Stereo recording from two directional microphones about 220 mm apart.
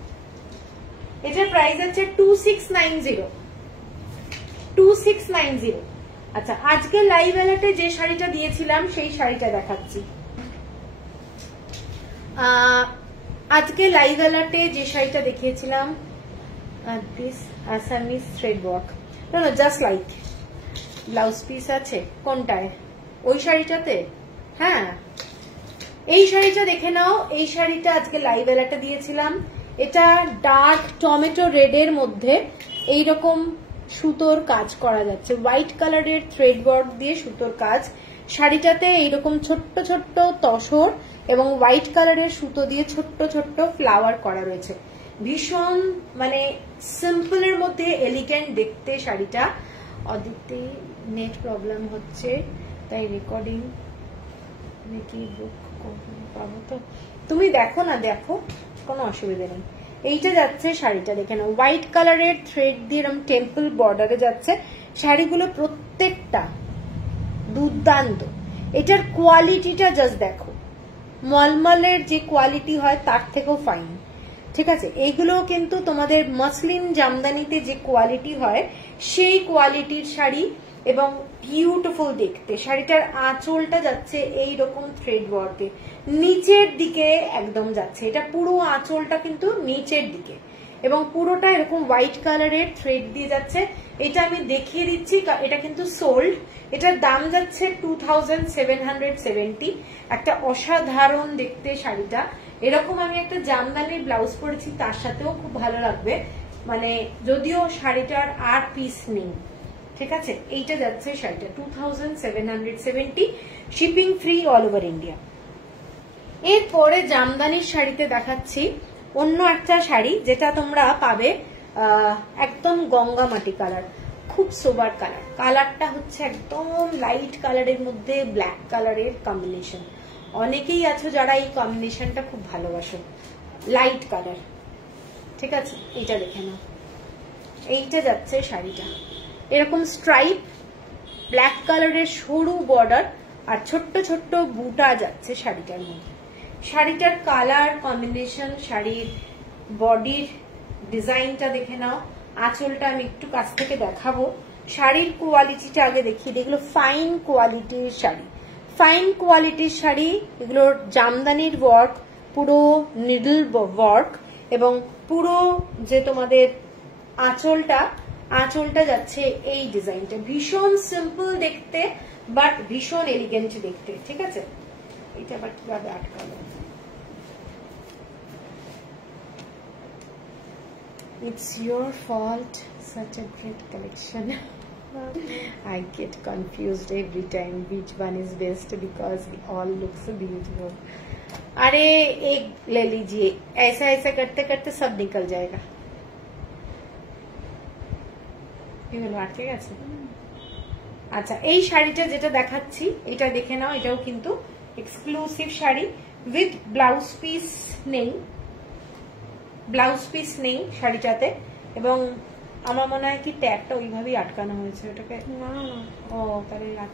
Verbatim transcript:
এটার প্রাইস আছে two six nine zero two six nine zero. আচ্ছা, আজকে লাইভ অ্যালার্টে যে শাড়িটা দিয়েছিলাম সেই শাড়িটা দেখাচ্ছি। আজকে লাইভ অ্যালার্টে যে শাড়িটা দেখিয়েছিলাম, this Assamese thread work, no know just like blouse piece আছে কোনটায়, ওই শাড়িটাতে। হ্যাঁ, এই শাড়িটা দেখে নাও। এই শাড়িটা আজকে লাইভ অ্যালার্টে দিয়েছিলাম। এটা ডার্ক টমেটো রেড এর মধ্যে এইরকম সুতোর কাজ করা যাচ্ছে, হোয়াইট কালারের থ্রেড ওয়ার্ক দিয়ে সুতোর কাজ। শাড়িটাতে এইরকম ছোট্ট ছোট্ট তসর এবং হোয়াইট কালারের সুতো দিয়ে ছোট্ট ছোট্ট ফ্লাওয়ার করা রয়েছে। ভীষণ মানে সিম্পলের মধ্যে এলিগেন্ট দেখতে শাড়িটা। অদিতি নেট প্রবলেম হচ্ছে তাই রেকর্ডিং নাকি বুক পাবো তো, তুমি দেখো না, দেখো কোনো অসুবিধা নেই। এইটা যাচ্ছে শাড়িটা দেখে নাও, হোয়াইট কালারের থ্রেড দিয়ে এরকম টেম্পল বর্ডারে যাচ্ছে। শাড়িগুলো প্রত্যেকটা দুর্দান্ত। এটার কোয়ালিটিটা জাস্ট দেখো, মলমলের যে কোয়ালিটি হয় তার থেকেও ফাইন। ঠিক আছে, এইগুলো কিন্তু তোমাদের মসলিন জামদানিতে যে কোয়ালিটি হয় সেই কোয়ালিটির শাড়ি এবং বিউটিফুল দেখতে। শাড়িটার আঁচলটা যাচ্ছে এইরকম থ্রেড ওয়ার্কে, নিচের দিকে একদম যাচ্ছে। এটা পুরো আঁচলটা কিন্তু নিচের দিকে এবং পুরোটা এরকম হোয়াইট কালারের থ্রেড দিয়ে যাচ্ছে। এটা আমি দেখিয়ে দিচ্ছি, এটা কিন্তু সোল্ড। এটার দাম যাচ্ছে two thousand seven hundred seventy. একটা অসাধারণ দেখতে শাড়িটা। এরকম আমি একটা জামদানির ব্লাউজ পরেছি, তার সাথেও খুব ভালো লাগবে। মানে যদিও শাড়িটার আর পিস নেই। ঠিক আছে, এইটা যাচ্ছে শাড়িটা two thousand seven hundred seventy, shipping free all over India. এরপরে জামদানির শাড়িতে দেখাচ্ছি অন্য একটা শাড়ি, যেটা তোমরা পাবে একদম গঙ্গা মাটি কালার, খুব সোবার কালার। কালারটা হচ্ছে একদম লাইট কালারের মধ্যে ব্ল্যাক কালারের কম্বিনেশন। অনেকেই আছো যারা এই কম্বিনেশনটা খুব ভালোবাসো, লাইট কালার। ঠিক আছে, এইটা দেখে নাও। এইটা যাচ্ছে শাড়িটা এরকম স্ট্রাইপ, ব্ল্যাক কালারের সরু বর্ডার আর ছোট্ট ছোট্ট বুটা যাচ্ছে শাড়িটার মধ্যে। শাড়িটার কালার কম্বিনেশন, শাড়ির বডির ডিজাইনটা দেখে নাও। আঁচলটা আমি একটু কাছ থেকে দেখাবো। শাড়ির কোয়ালিটিটা আগে দেখিয়ে দিই। এগুলো ফাইন কোয়ালিটির শাড়ি, ফাইন কোয়ালিটির শাড়ি। এগুলোর জামদানির ওয়ার্ক, পুরো নিডল ওয়ার্ক এবং পুরো যে তোমাদের আঁচলটা, আঁচলটা যাচ্ছে এই ডিজাইনটা। ভীষণ সিম্পল দেখতে বাট ভীষণ এলিগেন্ট দেখতে। ঠিক আছে, এটা আবার কিভাবে আটকালো, it's your fault, such a great collection. I get confused every time which one is best because it all looks so beautiful. अरे एक ले लीजिए, ऐसा ऐसा करते करते सब निकल जाएगा। ঠিক আছে, আচ্ছা এই শাড়িটা যেটা দেখাচ্ছি এটা দেখে নাও। এটাও কিন্তু exclusive sari with blouse piece নেই, ব্লাউজ পিস নেই শাড়িটাতে। এবং আমার মনে হয় কি ট্যাগটা ওইভাবেই আটকানো হয়েছে ওটাকে। ও তাহলে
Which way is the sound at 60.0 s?
15° left (ahead or behind).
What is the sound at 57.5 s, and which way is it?
A woman's voice, 10° left (ahead or behind).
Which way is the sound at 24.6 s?
15° left (ahead or behind).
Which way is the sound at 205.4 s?
5° left (ahead or behind).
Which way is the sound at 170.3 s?
10° left (ahead or behind).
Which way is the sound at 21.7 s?
15° left (ahead or behind).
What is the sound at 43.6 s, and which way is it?
A woman's voice, 15° left (ahead or behind).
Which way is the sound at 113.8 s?
10° left (ahead or behind).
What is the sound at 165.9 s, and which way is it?
A woman's voice, 10° left (ahead or behind).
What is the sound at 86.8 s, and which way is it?
A woman's voice, 10° left (ahead or behind).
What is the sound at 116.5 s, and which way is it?
A woman's voice, 15° left (ahead or behind).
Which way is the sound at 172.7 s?
10° left (ahead or behind).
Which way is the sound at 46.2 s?
10° left (ahead or behind).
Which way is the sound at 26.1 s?
15° left (ahead or behind).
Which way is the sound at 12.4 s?
15° left (ahead or behind).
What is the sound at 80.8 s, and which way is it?
A woman's voice, 10° left (ahead or behind).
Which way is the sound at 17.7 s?
10° left (ahead or behind).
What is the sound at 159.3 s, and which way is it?
A woman's voice, 10° left (ahead or behind).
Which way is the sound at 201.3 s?
10° left (ahead or behind).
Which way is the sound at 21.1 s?
15° left (ahead or behind).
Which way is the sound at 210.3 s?
10° left (ahead or behind).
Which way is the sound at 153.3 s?
10° left (ahead or behind).